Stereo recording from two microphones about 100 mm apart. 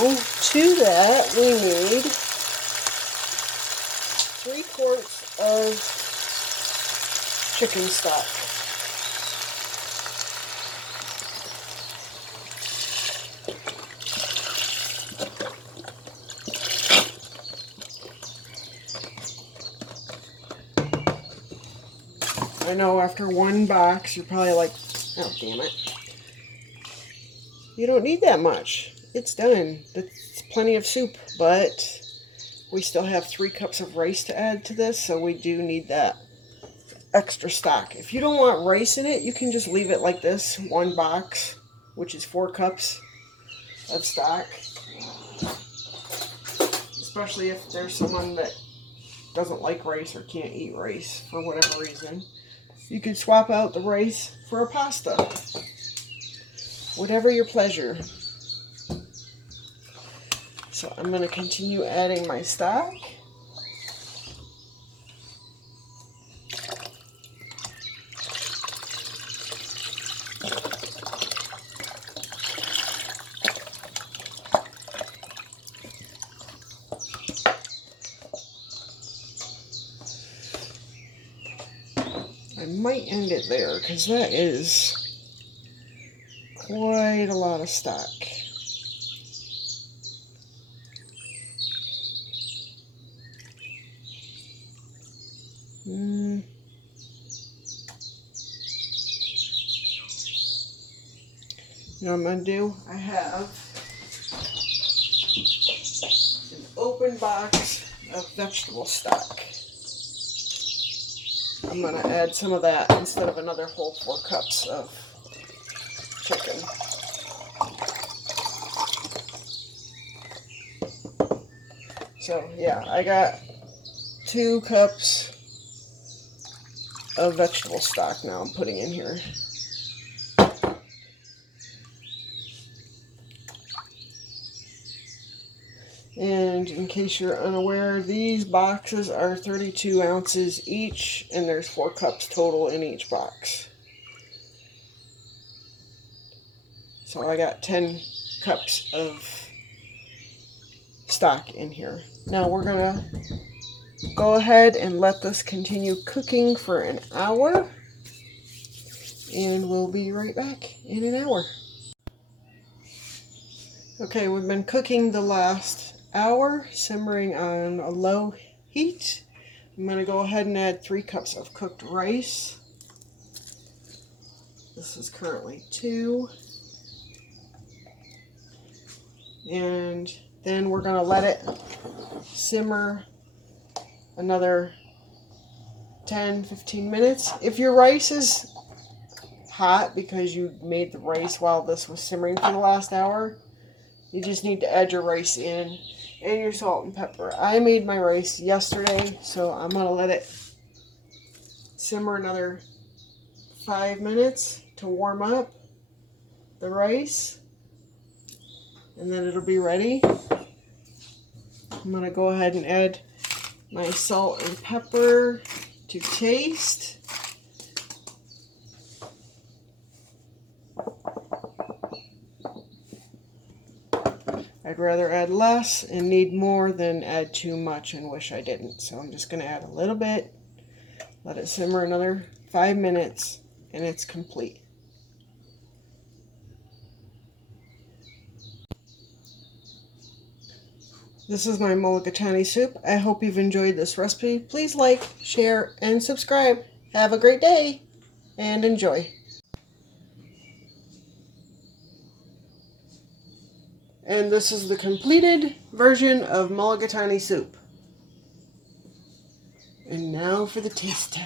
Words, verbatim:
To that, we need three quarts of chicken stock. I know after one box, you're probably like, oh, damn it. You don't need that much. It's done. That's plenty of soup, but we still have three cups of rice to add to this, so we do need that extra stock. If you don't want rice in it, you can just leave it like this, one box, which is four cups of stock. Especially if there's someone that doesn't like rice or can't eat rice for whatever reason. You can swap out the rice for a pasta. Whatever your pleasure. So I'm going to continue adding my stock. I might end it there because that is quite a lot of stock. Mm. You know what I'm going to do? I have an open box of vegetable stock. I'm going to add some of that instead of another whole four cups of chicken. So, yeah, I got two cups of vegetable stock now I'm putting in here. And in case you're unaware, these boxes are thirty-two ounces each, and there's four cups total in each box. So I got ten cups of stock in here. Now we're gonna go ahead and let this continue cooking for an hour, and we'll be right back in an hour. Okay, we've been cooking the last hour, simmering on a low heat. I'm going to go ahead and add three cups of cooked rice. This is currently two. And then we're going to let it simmer another ten to fifteen minutes. If your rice is hot because you made the rice while this was simmering for the last hour, you just need to add your rice in and your salt and pepper. I made my rice yesterday, so I'm going to let it simmer another five minutes to warm up the rice, and then it'll be ready. I'm going to go ahead and add my salt and pepper to taste. I'd rather add less and need more than add too much and wish I didn't. So I'm just going to add a little bit, let it simmer another five minutes, and it's complete. This is my mulligatawny soup. I hope you've enjoyed this recipe. Please like, share, and subscribe. Have a great day, and enjoy. And this is the completed version of mulligatawny soup. And now for the taste test.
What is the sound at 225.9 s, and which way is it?
Speech, 90° left.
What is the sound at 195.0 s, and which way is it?
Speech, 85° left.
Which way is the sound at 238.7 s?
90° right.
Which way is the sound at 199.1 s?
40° left (ahead or behind).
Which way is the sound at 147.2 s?
90° left.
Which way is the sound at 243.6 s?
90° left.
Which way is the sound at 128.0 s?
60° left (ahead or behind).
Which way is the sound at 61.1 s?
85° left.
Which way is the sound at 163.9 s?
70° left (ahead or behind).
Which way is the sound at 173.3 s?
15° left (ahead or behind).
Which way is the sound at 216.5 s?
40° left (ahead or behind).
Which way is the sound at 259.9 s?
50° right (ahead or behind).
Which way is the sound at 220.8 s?
45° left (ahead or behind).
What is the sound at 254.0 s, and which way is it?
Speech, 45° right (ahead or behind).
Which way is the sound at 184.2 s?
60° left (ahead or behind).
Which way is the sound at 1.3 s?
15° left (ahead or behind).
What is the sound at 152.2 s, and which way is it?
Speech, 55° left (ahead or behind).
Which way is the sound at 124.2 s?
90° left.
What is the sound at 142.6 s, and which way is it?
Speech, 90° left.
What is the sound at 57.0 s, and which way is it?
Speech, 65° left (ahead or behind).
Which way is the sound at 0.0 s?
15° left (ahead or behind).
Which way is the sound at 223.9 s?
35° right (ahead or behind).